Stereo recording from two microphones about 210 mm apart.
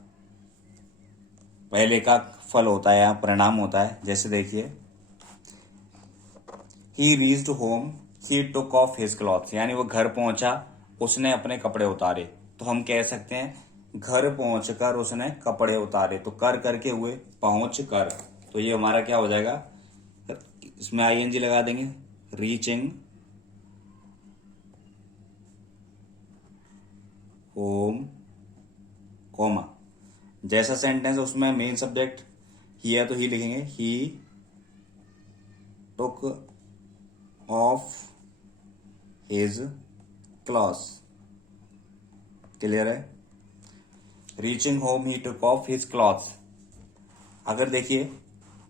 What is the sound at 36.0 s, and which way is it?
Speech, 20° right (ahead or behind).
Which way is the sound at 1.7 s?
25° right (ahead or behind).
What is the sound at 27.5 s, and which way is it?
Speech, 30° right (ahead or behind).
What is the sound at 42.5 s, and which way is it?
Speech, 20° right (ahead or behind).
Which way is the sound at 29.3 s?
25° right (ahead or behind).